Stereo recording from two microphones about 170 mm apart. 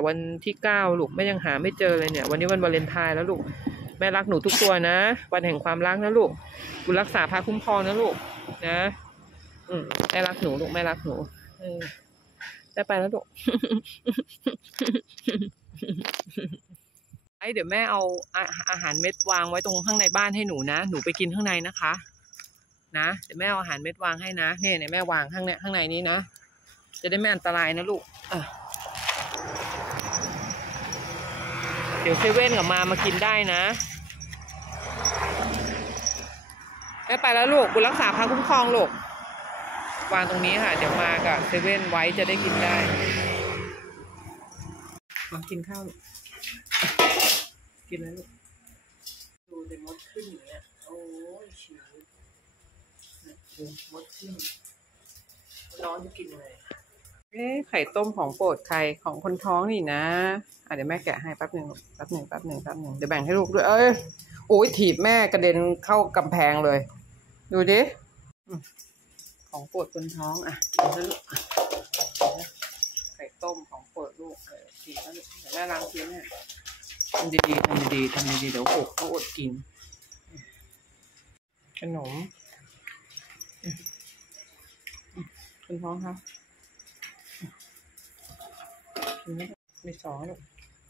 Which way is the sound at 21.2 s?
5° left (ahead or behind).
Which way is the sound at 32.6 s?
10° right (ahead or behind).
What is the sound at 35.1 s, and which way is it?
Vehicle, 5° right (ahead or behind).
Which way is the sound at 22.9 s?
15° left (ahead or behind).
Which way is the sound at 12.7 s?
15° right (ahead or behind).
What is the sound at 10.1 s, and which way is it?
Speech, 5° right (ahead or behind).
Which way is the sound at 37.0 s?
20° left (ahead or behind).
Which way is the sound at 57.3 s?
5° right (ahead or behind).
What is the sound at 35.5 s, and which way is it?
Dog, 45° right (ahead or behind).